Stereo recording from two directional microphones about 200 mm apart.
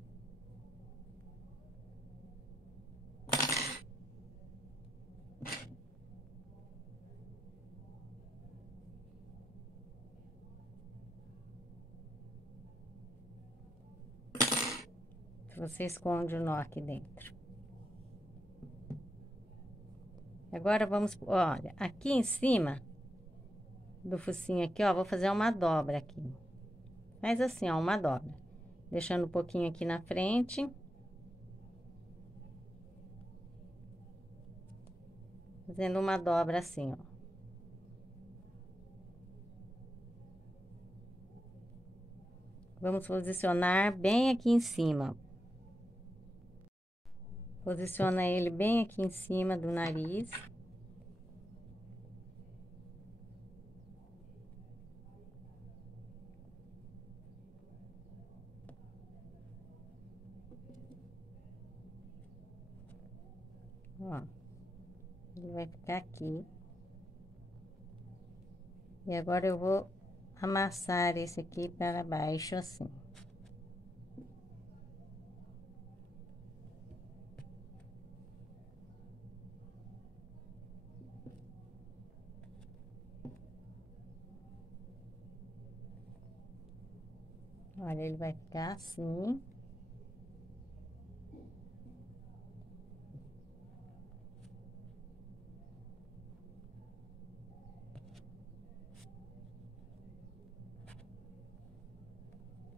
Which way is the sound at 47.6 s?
10° left (ahead or behind).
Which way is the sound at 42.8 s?
10° left (ahead or behind).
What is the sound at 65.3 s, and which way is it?
A woman's voice, 15° left (ahead or behind).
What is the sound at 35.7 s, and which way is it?
A woman's voice, 5° left (ahead or behind).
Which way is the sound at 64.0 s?
10° left (ahead or behind).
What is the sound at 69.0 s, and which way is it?
A woman's voice, 15° left (ahead or behind).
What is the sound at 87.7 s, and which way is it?
A woman's voice, 10° left (ahead or behind).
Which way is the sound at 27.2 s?
5° left (ahead or behind).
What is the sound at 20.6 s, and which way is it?
A woman's voice, centre (ahead or behind).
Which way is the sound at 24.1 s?
5° left (ahead or behind).